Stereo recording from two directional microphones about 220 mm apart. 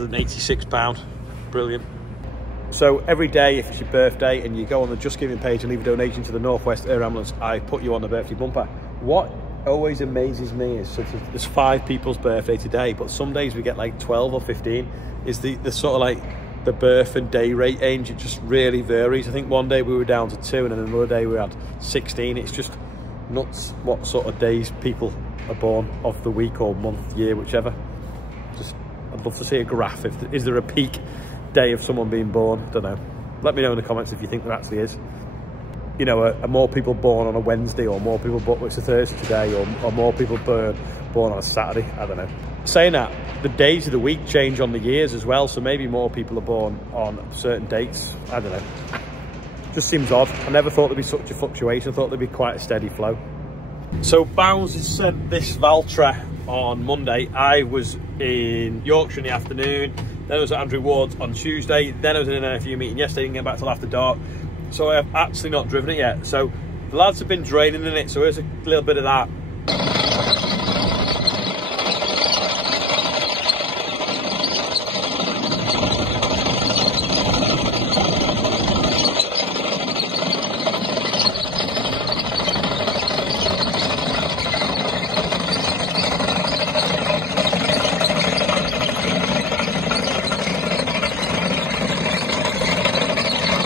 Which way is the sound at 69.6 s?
20° right (ahead or behind).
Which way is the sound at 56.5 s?
5° left (ahead or behind).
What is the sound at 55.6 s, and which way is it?
Speech, 20° left (ahead or behind).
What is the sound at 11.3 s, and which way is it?
Speech, centre (ahead or behind).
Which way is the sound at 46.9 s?
10° left (ahead or behind).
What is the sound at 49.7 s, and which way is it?
Speech, 10° left (ahead or behind).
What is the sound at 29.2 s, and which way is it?
Speech, 10° left (ahead or behind).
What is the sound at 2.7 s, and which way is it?
Speech, 10° left (ahead or behind).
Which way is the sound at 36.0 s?
10° left (ahead or behind).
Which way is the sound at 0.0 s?
25° right (ahead or behind).